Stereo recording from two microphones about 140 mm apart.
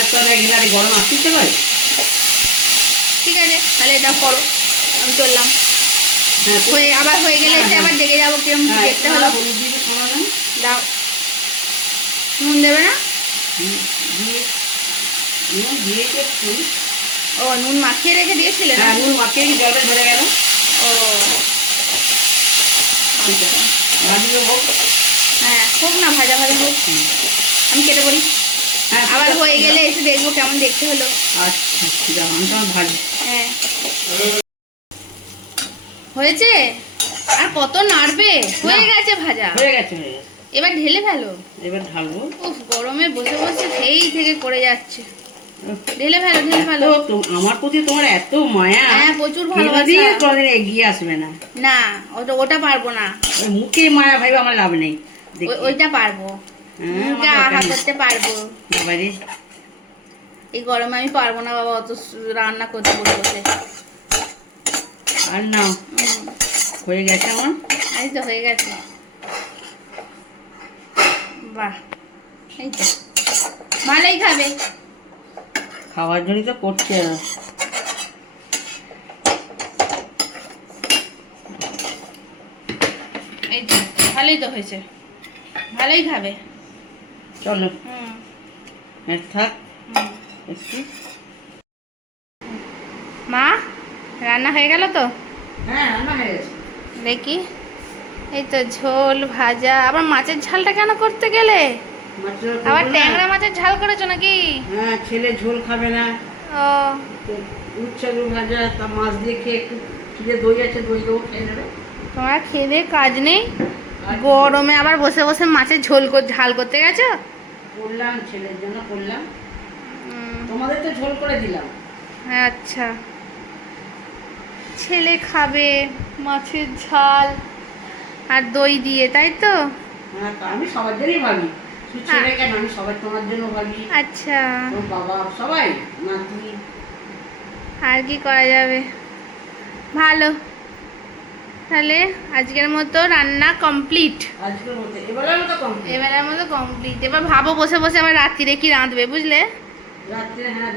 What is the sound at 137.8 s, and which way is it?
A woman's voice, 15° left (ahead or behind).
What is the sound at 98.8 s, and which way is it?
Speech, 40° right (ahead or behind).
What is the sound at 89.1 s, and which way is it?
Speech, 35° left (ahead or behind).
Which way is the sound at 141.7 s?
10° left (ahead or behind).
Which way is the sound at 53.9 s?
70° left (ahead or behind).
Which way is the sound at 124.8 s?
20° left (ahead or behind).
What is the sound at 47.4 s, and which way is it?
Speech, 65° left (ahead or behind).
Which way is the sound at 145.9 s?
20° right (ahead or behind).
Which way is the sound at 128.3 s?
10° left (ahead or behind).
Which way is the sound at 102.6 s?
Centre (ahead or behind).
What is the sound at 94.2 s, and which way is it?
A woman's voice, 5° left (ahead or behind).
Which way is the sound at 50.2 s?
60° left (ahead or behind).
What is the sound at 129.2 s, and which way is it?
A woman's voice, 15° left (ahead or behind).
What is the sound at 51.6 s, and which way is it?
A woman's voice, 20° right (ahead or behind).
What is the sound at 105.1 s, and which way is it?
Speech, 10° right (ahead or behind).